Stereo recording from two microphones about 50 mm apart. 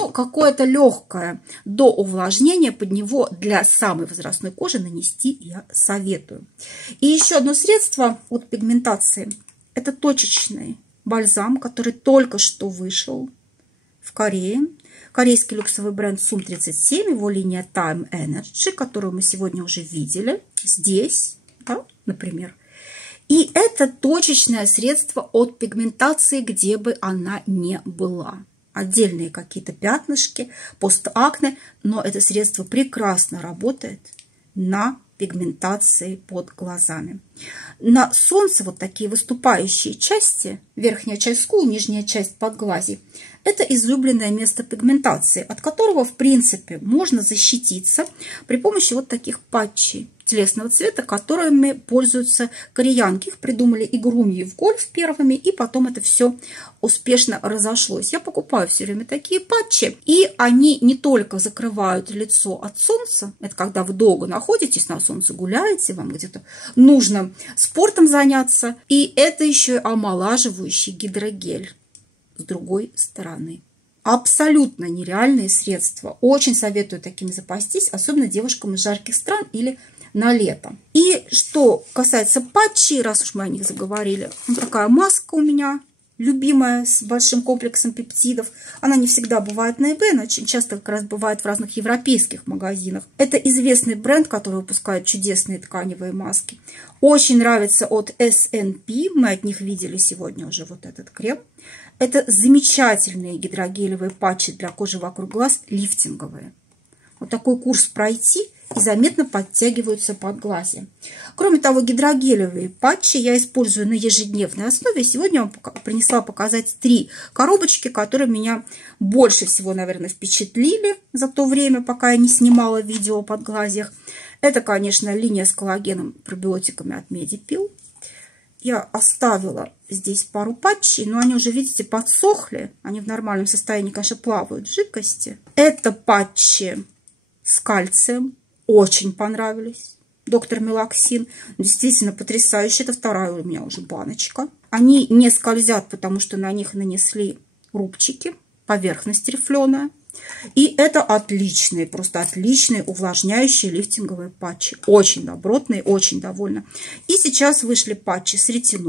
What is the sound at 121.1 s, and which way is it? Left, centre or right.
Speech, right.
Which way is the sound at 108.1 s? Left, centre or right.
Right.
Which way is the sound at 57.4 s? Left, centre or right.
Right.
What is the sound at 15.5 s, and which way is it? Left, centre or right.
Speech, right.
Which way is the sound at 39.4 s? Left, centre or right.
Right.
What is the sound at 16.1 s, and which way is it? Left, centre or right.
Speech, right.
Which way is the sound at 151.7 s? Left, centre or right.
Right.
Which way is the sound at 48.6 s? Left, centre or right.
Right.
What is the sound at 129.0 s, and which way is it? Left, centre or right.
Speech, right.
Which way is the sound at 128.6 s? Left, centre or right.
Right.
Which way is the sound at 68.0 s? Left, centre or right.
Right.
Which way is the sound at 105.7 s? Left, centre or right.
Right.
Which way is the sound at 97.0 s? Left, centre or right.
Right.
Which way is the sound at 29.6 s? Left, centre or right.
Right.